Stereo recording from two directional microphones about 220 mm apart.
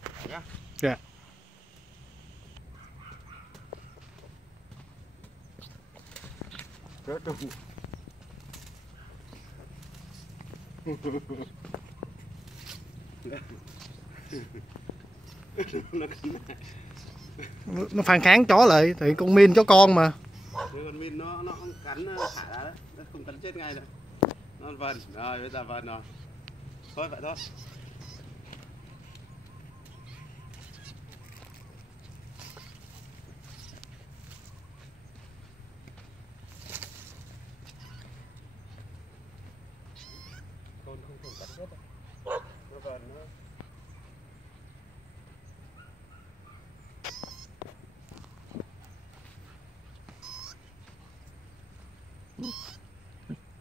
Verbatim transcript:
Ya. Ya. Aduh. Nó phản kháng chó lại thì con min chó con mà. Con min nó nó không cắn thả ra đấy, nó không cắn chết ngay đâu. Nó vần rồi, bây giờ vần rồi. Thôi vậy thôi. Con không không cắn chết đâu. Nó vần nó.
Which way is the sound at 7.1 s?
15° left (ahead or behind).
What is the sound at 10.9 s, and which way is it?
Speech, 40° left (ahead or behind).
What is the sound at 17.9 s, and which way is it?
Speech, centre (ahead or behind).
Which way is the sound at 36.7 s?
10° right (ahead or behind).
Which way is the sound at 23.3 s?
25° left (ahead or behind).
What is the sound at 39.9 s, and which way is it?
Cat, 5° left (ahead or behind).